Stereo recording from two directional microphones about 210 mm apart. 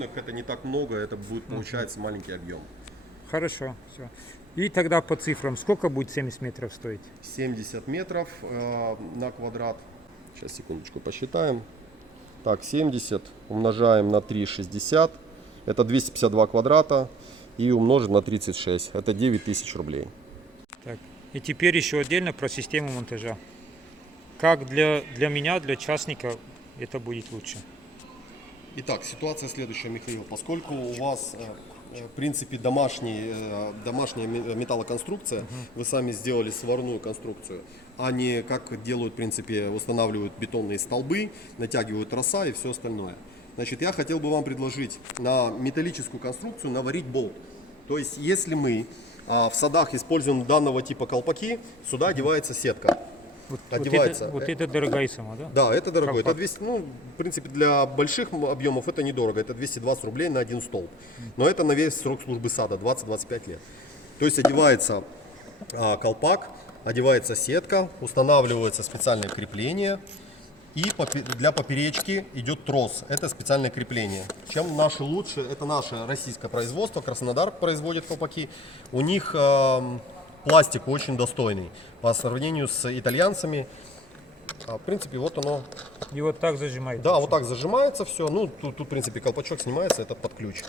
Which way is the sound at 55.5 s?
50° left (ahead or behind).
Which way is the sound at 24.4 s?
5° left (ahead or behind).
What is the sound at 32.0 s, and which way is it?
Speech, 35° left (ahead or behind).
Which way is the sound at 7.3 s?
45° right (ahead or behind).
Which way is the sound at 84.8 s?
30° left (ahead or behind).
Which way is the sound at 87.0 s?
25° left (ahead or behind).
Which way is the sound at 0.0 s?
40° right (ahead or behind).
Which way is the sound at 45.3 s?
50° left (ahead or behind).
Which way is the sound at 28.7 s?
55° left (ahead or behind).